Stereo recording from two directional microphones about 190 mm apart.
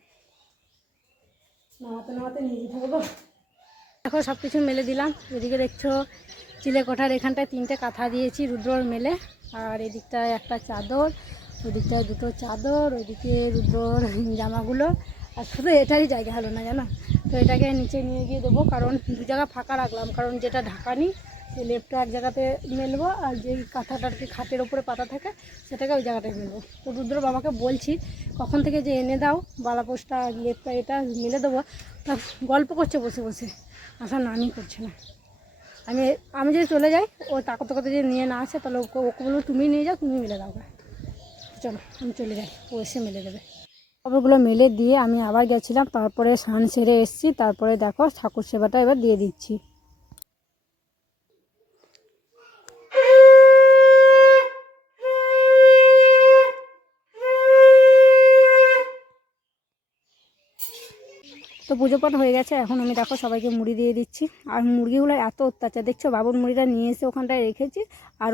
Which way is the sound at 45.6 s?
20° left (ahead or behind).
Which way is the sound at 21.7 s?
10° left (ahead or behind).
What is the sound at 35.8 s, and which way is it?
Speech, 5° right (ahead or behind).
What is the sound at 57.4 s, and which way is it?
Shofar, centre (ahead or behind).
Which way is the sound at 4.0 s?
Centre (ahead or behind).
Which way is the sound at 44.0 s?
20° left (ahead or behind).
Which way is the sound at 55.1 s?
30° left (ahead or behind).